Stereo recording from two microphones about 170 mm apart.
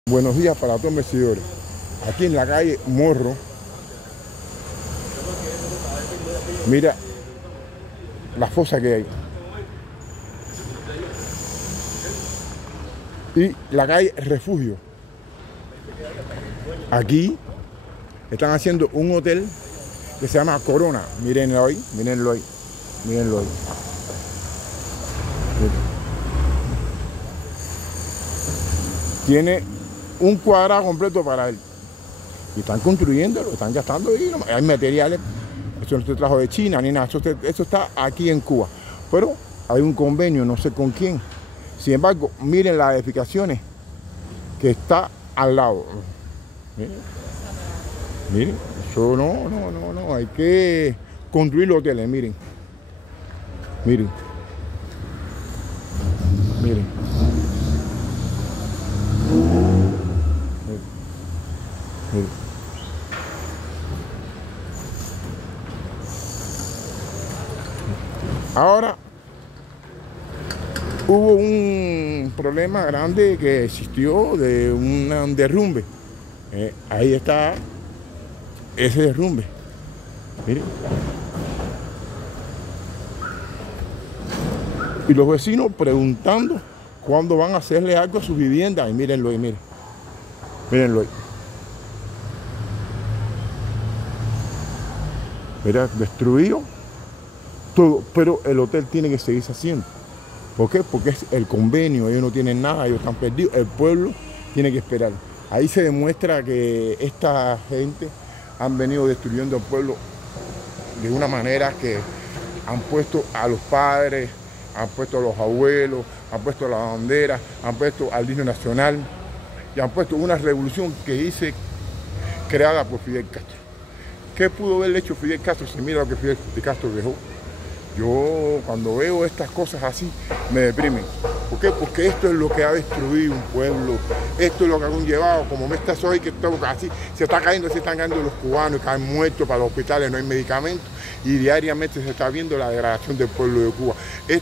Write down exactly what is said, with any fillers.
Buenos días para todos mis seguidores. Aquí en la calle Morro, mira la fosa que hay. Y la calle Refugio. Aquí están haciendo un hotel que se llama Corona. Mírenlo ahí, mírenlo ahí, mírenlo ahí. Tiene un cuadrado completo para él. Y están construyéndolo, están gastando ahí. Hay materiales, eso no se trajo de China ni nada, eso, eso está aquí en Cuba. Pero hay un convenio, no sé con quién. Sin embargo, miren las edificaciones que está al lado. Miren, miren, eso no, no, no, no, hay que construir los hoteles, miren. Miren. Miren. Miren. Ahora hubo un problema grande que existió de un derrumbe. Eh, ahí está ese derrumbe. Miren. Y los vecinos preguntando cuándo van a hacerle algo a sus viviendas. Y mírenlo ahí, miren. Mírenlo ahí. Mira, destruido todo, pero el hotel tiene que seguirse haciendo. ¿Por qué? Porque es el convenio, ellos no tienen nada, ellos están perdidos, el pueblo tiene que esperar. Ahí se demuestra que esta gente han venido destruyendo el pueblo de una manera que han puesto a los padres, han puesto a los abuelos, han puesto a la bandera, han puesto al himno nacional y han puesto una revolución que dice creada por Fidel Castro. ¿Qué pudo haber hecho Fidel Castro si mira lo que Fidel Castro dejó? Yo cuando veo estas cosas así me deprimen. ¿Por qué? Porque esto es lo que ha destruido un pueblo. Esto es lo que han llevado, como me está hoy, que estamos así, se está cayendo, se están cayendo los cubanos, que han muerto para los hospitales, no hay medicamentos y diariamente se está viendo la degradación del pueblo de Cuba.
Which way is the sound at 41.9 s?
30° left (ahead or behind).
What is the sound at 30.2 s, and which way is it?
Speech, 35° left (ahead or behind).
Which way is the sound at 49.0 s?
45° left (ahead or behind).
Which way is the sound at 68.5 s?
35° left (ahead or behind).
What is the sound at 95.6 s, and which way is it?
Speech, 5° left (ahead or behind).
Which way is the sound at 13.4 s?
35° left (ahead or behind).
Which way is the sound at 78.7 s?
45° left (ahead or behind).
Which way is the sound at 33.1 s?
25° left (ahead or behind).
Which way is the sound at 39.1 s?
25° left (ahead or behind).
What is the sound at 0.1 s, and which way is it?
Speech, 30° left (ahead or behind).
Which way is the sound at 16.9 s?
50° left (ahead or behind).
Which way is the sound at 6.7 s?
55° left (ahead or behind).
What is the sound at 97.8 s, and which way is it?
Speech, 5° left (ahead or behind).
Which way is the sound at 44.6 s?
25° left (ahead or behind).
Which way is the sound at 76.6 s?
50° left (ahead or behind).